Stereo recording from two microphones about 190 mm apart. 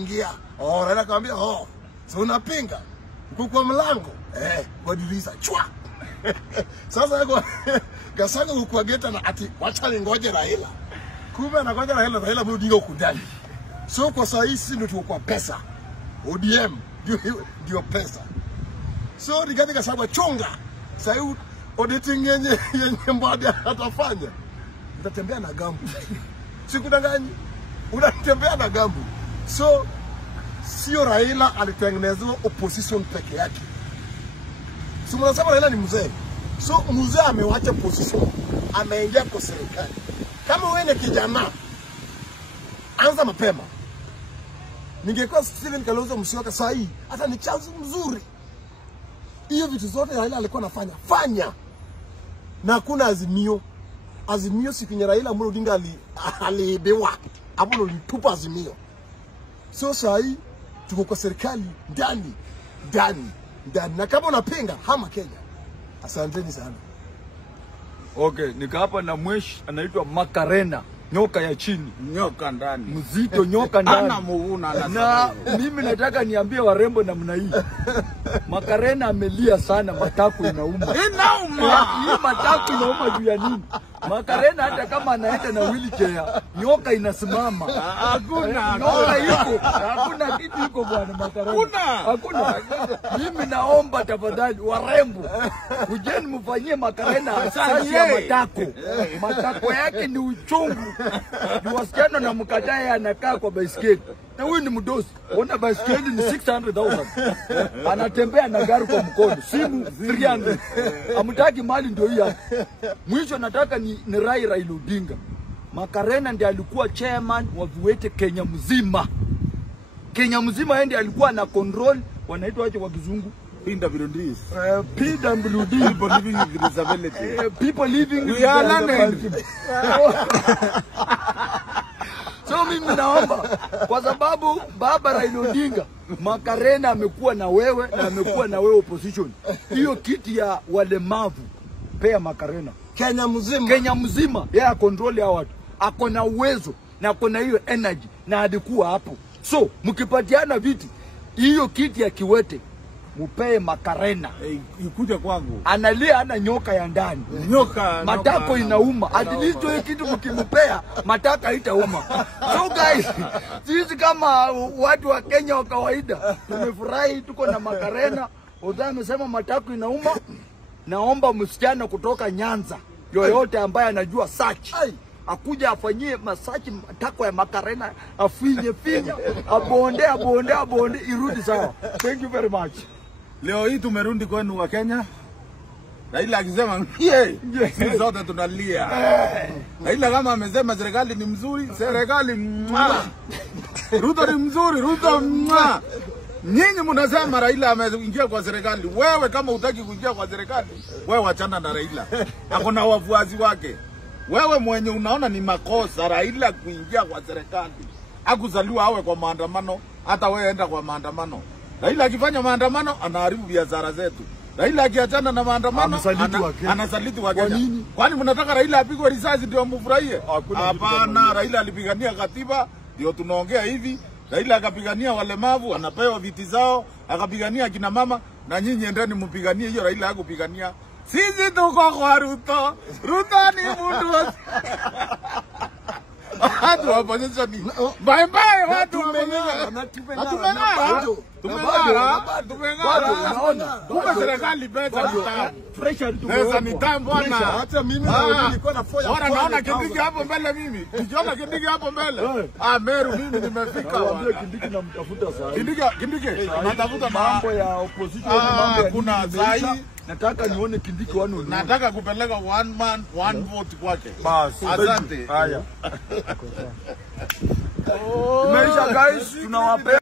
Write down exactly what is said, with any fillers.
Ingia. Oh, anaenda kaambia, "Oh, so unapinga? Uko kwa mlango?" Eh, kwa dirisha. Chwa. Sasa yuko Gasanga huko geta na ati wacha ningoje Raila. Kumbe anagoja Raila, Raila bado dinga huko ndani. So kwa saa hizi ndio tuko kwa pesa. O D M ndio pesa. So Rigathi Gachagua chunga. Sasa auditing yenye yenye mbadi atafanya. Utatembea na gambu. Sikudanganyi. Unatembea na gambu. So sio Raila alitengenezwa opposition peke yake. So mnasema Raila ni mzee. So mzee amewacha position, ameingia kwa serikali. Kama wewe ni kijana, anza mapema. Ningekuwa Stephen Kalonzo Musyoka saa hii, hata ni chanzo mzuri. Hiyo vitu zote Raila alikuwa anafanya, fanya. Na hakuna Azimio. Azimio siku yenye Raila Amolo Odinga ali alibewa. Hapo ndo litupa Azimio. So saa hii tuko kwa serikali ndani, ndani, ndani. Na kama unapinga hama Kenya. Asanteni sana. Okay, nika hapa na mweshi anaitwa Makarena, nyoka ya chini, nyoka ndani. Mzito nyoka ndani. Ana muuna na na mimi nataka niambie warembo namna hii. Makarena amelia sana, matako inauma. Inauma. Hii matako inauma juu ya nini? Makarena hata kama anaenda na wheelchair, nyoka inasimama. Hakuna, nyoka iko. Hakuna kitu iko bwana Makarena. Hakuna. Hakuna. Mimi naomba tafadhali warembo, kujeni mfanyie Makarena asante ya matako. Matako yake ni uchungu. Ni wasichana na mkataye anakaa kwa baiskeli. Na huyu ni mdosi. Ona baiskeli ni six hundred thousand. Anatembea na gari kwa mkono. Simu three hundred. Amtaki mali ndio hii hapa. Mwisho nataka ni, ni Rai Raila Odinga. Makarena ndiye alikuwa chairman wa viwete Kenya mzima. Kenya mzima yeye ndiye alikuwa na control, wanaitwa aje wa kizungu? P W D. Uh, P W D, people living with disability. Uh, people living with disability. So mimi naomba kwa sababu baba Raila Odinga, Makarena amekuwa na wewe na amekuwa na wewe opposition. Hiyo kiti ya walemavu pea Makarena. Kenya mzima. Kenya mzima yeye control ya watu. Ako na uwezo na ako na hiyo energy na alikuwa hapo. So mkipatiana viti, hiyo kiti ya kiwete mupee Makarena. Hey, ikuja kwangu. Analia ana nyoka ya ndani. Nyoka. Matako inauma. At least hiyo kitu mkimpea mataka haitauma. So guys, sisi kama watu wa Kenya wa kawaida tumefurahi tuko na Makarena. Odha amesema matako inauma. Naomba msichana kutoka Nyanza yoyote ambaye anajua search akuja afanyie masachi matako ya Makarena, afinye finye, abonde abonde abonde irudi sawa. Thank you very much. Leo hii tumerudi kwenu wa Kenya. Raila akisema yeye sisi zote tunalia. Raila kama amesema serikali ni mzuri, serikali mwa. Ruto ni mzuri, Ruto mwa. Nyinyi mnasema Raila ameingia kwa serikali. Wewe kama hutaki kuingia kwa serikali, wewe achana na Raila. Hakuna wafuasi wake. Wewe mwenye unaona ni makosa Raila kuingia kwa serikali. Hakuzaliwa awe kwa maandamano, hata wewe enda kwa maandamano. Raila akifanya maandamano anaharibu biashara zetu. Raila akiachana na maandamano anasaliti wa Kenya. Kwani mnataka Raila apigwe risasi ndio mfurahie? Hapana, Raila alipigania katiba ndio tunaongea hivi. Raila akapigania walemavu, anapewa viti zao, akapigania kina mama, na nyinyi endeni mpiganie hiyo Raila hakupigania. Sisi tuko kwa Ruto. Ruto ni mtu. Watu waponyesha ni bye bye watu wameng'ara na tumeng'ara tumeng'ara tumeng'ara unaona kumbe serikali pesa ni pressure pesa ni tambo bwana. Hata mimi nilikuwa na foya bora naona Kindiki hapo mbele mimi nikiona Kindiki hapo mbele ah Meru mimi nimefika waambie Kindiki namtafuta sana Kindiki Kindiki anatafuta mambo ya opposition mambo ya kuna sahi. Nataka nione Kindiki wanu. Nataka kupeleka one man one vote kwake. Basi. Asante. Haya. Oh, guys, tunawapenda.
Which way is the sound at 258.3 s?
10° left (ahead or behind).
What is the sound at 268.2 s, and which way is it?
Speech, centre (ahead or behind).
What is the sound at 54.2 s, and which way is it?
Speech, 20° left (ahead or behind).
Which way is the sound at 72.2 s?
10° left (ahead or behind).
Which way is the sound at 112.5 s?
20° left (ahead or behind).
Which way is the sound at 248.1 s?
Centre (ahead or behind).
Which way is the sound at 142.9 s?
20° left (ahead or behind).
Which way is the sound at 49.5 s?
20° left (ahead or behind).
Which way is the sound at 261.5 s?
10° left (ahead or behind).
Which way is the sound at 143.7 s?
Centre (ahead or behind).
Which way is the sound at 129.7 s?
15° left (ahead or behind).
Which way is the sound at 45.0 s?
20° left (ahead or behind).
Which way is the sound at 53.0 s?
Centre (ahead or behind).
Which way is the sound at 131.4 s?
5° left (ahead or behind).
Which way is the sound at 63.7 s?
20° left (ahead or behind).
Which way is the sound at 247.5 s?
15° left (ahead or behind).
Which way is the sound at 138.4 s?
Centre (ahead or behind).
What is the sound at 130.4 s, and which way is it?
Speech, 20° left (ahead or behind).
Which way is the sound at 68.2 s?
Centre (ahead or behind).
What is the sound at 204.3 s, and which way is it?
A man's voice, 5° left (ahead or behind).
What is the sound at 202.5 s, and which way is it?
A man's voice, 5° left (ahead or behind).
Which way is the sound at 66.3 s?
20° left (ahead or behind).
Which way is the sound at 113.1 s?
Centre (ahead or behind).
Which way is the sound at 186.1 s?
5° left (ahead or behind).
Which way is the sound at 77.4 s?
20° left (ahead or behind).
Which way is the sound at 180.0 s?
Centre (ahead or behind).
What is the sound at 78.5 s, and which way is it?
A man's voice, centre (ahead or behind).